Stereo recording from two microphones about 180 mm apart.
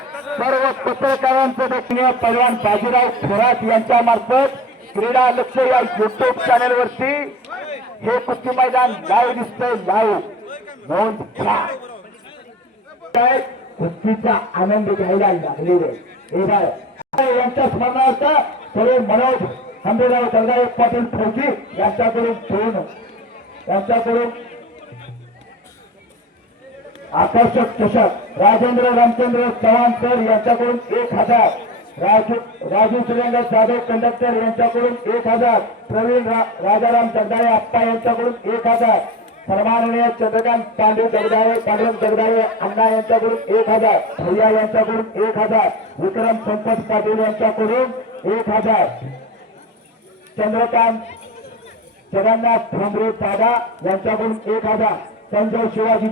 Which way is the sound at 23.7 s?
35° left (ahead or behind).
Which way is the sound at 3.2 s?
30° right (ahead or behind).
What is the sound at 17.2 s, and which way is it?
A man's voice, 30° left (ahead or behind).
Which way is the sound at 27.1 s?
25° left (ahead or behind).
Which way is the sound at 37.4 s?
30° left (ahead or behind).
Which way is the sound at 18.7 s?
35° left (ahead or behind).